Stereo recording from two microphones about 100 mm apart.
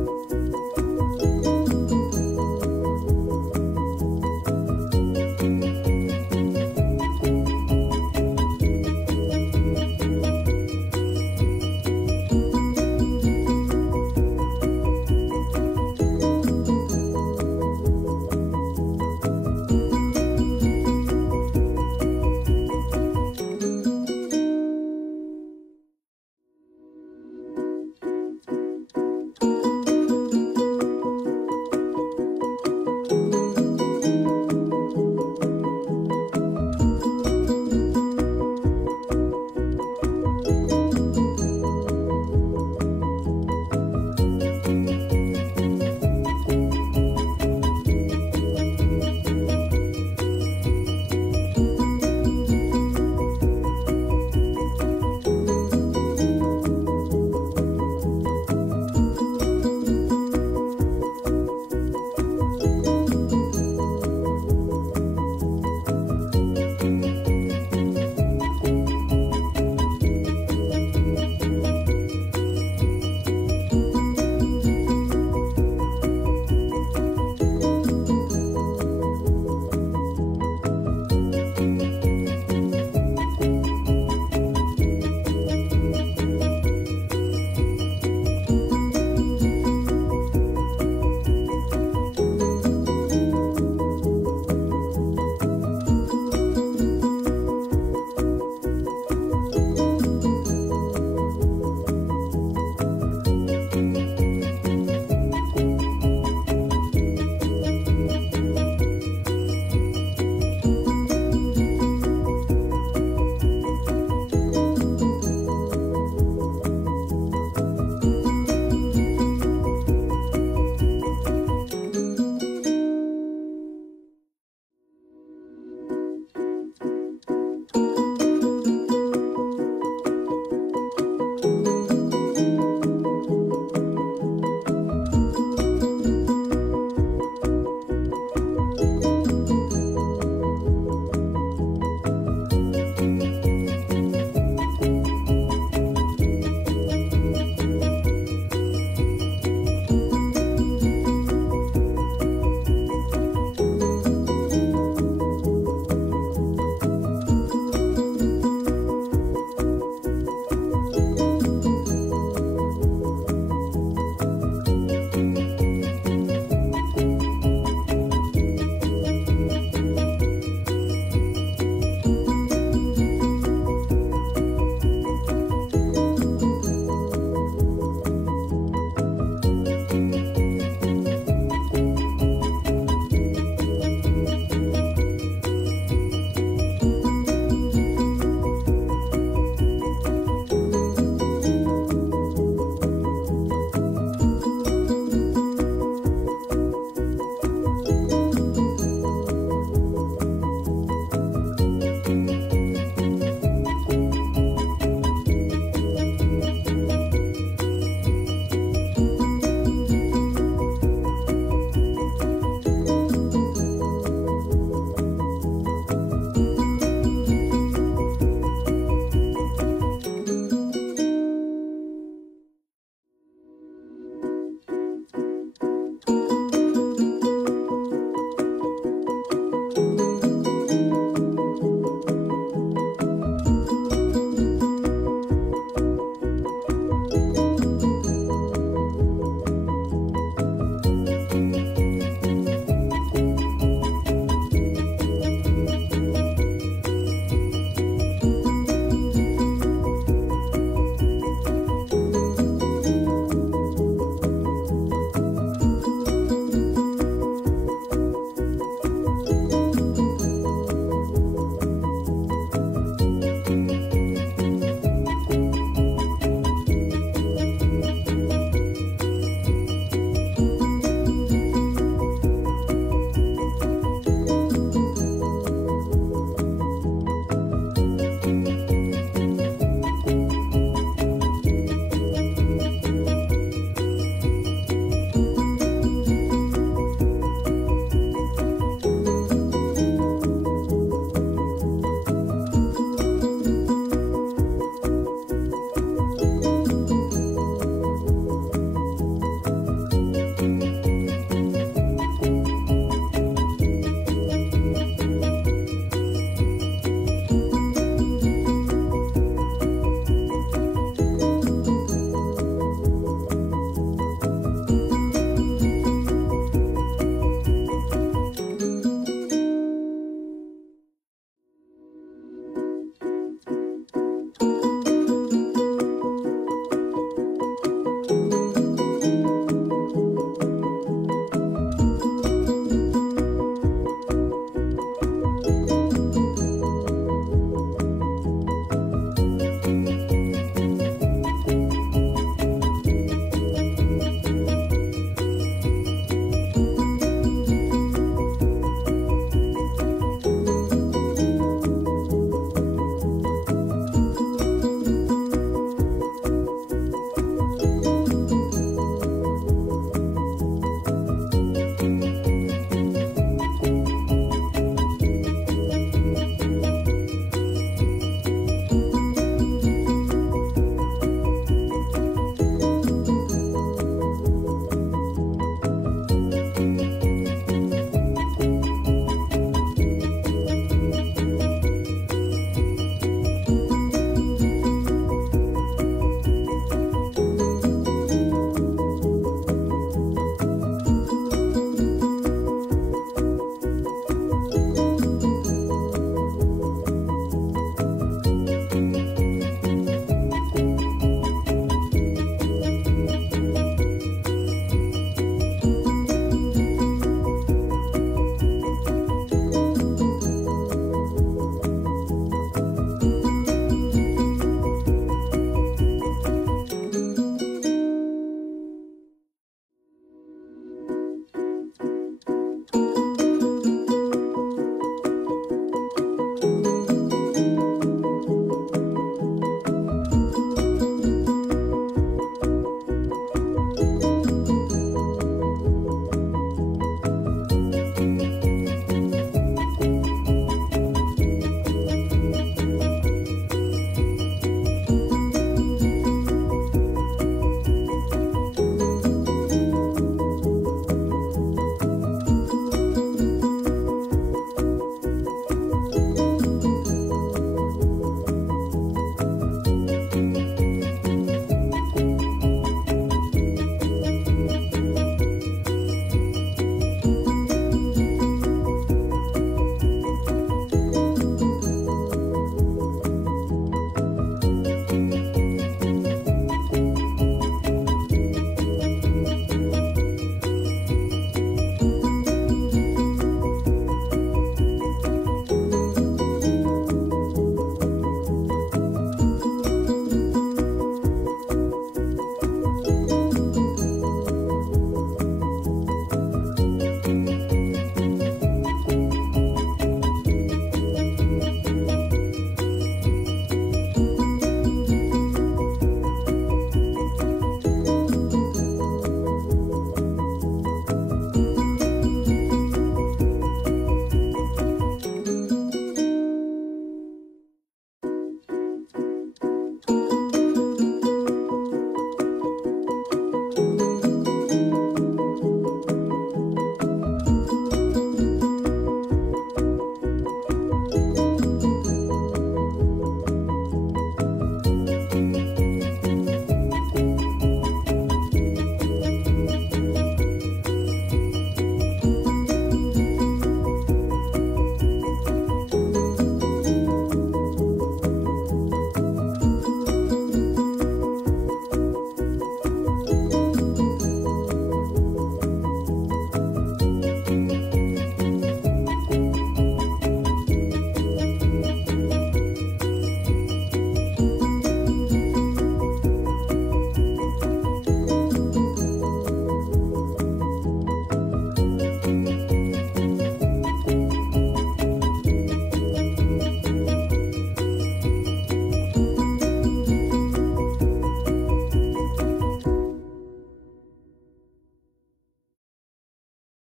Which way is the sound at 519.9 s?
5° left (ahead or behind).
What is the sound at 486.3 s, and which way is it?
Music, centre (ahead or behind).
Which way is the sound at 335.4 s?
Centre (ahead or behind).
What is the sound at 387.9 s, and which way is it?
Music, centre (ahead or behind).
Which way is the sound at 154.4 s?
Centre (ahead or behind).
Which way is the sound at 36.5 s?
Centre (ahead or behind).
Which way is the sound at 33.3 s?
5° left (ahead or behind).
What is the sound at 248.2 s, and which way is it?
Music, 5° left (ahead or behind).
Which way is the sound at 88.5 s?
Centre (ahead or behind).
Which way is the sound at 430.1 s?
Centre (ahead or behind).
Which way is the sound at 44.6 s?
Centre (ahead or behind).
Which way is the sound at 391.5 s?
5° left (ahead or behind).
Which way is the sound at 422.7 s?
5° left (ahead or behind).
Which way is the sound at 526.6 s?
Centre (ahead or behind).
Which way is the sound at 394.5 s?
Centre (ahead or behind).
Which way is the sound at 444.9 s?
Centre (ahead or behind).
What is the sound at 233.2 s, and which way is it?
Music, centre (ahead or behind).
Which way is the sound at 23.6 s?
5° left (ahead or behind).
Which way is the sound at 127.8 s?
5° left (ahead or behind).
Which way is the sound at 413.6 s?
Centre (ahead or behind).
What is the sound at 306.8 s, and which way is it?
Music, centre (ahead or behind).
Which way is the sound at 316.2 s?
10° right (ahead or behind).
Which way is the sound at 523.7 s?
5° left (ahead or behind).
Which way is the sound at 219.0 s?
Centre (ahead or behind).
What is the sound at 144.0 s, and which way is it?
Music, centre (ahead or behind).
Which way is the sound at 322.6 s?
15° right (ahead or behind).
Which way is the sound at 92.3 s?
5° left (ahead or behind).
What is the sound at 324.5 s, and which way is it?
Music, 5° left (ahead or behind).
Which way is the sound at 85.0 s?
Centre (ahead or behind).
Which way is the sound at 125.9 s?
15° right (ahead or behind).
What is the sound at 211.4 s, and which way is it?
Music, centre (ahead or behind).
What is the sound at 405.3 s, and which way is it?
Music, centre (ahead or behind).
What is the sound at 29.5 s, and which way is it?
Music, 5° left (ahead or behind).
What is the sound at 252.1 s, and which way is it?
Music, 5° left (ahead or behind).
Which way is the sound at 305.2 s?
Centre (ahead or behind).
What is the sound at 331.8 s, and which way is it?
Music, 5° left (ahead or behind).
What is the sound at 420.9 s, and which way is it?
Music, 15° right (ahead or behind).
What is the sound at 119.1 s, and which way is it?
Music, centre (ahead or behind).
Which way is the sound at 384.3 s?
Centre (ahead or behind).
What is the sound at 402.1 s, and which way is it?
Music, centre (ahead or behind).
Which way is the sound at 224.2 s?
15° right (ahead or behind).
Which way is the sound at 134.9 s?
5° left (ahead or behind).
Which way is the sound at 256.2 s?
5° left (ahead or behind).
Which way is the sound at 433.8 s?
5° left (ahead or behind).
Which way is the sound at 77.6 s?
Centre (ahead or behind).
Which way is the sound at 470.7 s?
Centre (ahead or behind).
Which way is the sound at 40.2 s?
Centre (ahead or behind).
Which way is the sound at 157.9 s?
Centre (ahead or behind).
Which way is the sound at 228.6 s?
Centre (ahead or behind).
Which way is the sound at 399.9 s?
Centre (ahead or behind).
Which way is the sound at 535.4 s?
Centre (ahead or behind).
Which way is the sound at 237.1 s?
Centre (ahead or behind).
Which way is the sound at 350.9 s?
Centre (ahead or behind).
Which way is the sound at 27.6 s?
15° right (ahead or behind).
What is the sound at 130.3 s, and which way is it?
Music, centre (ahead or behind).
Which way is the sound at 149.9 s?
Centre (ahead or behind).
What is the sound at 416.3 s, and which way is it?
Music, centre (ahead or behind).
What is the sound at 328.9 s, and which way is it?
Music, centre (ahead or behind).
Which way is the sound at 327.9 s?
5° left (ahead or behind).